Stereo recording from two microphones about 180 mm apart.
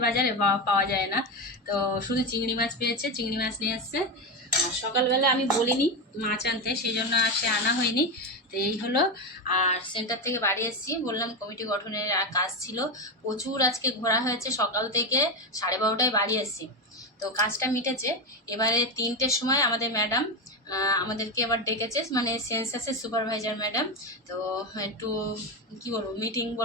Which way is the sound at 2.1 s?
60° left (ahead or behind).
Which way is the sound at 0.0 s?
60° left (ahead or behind).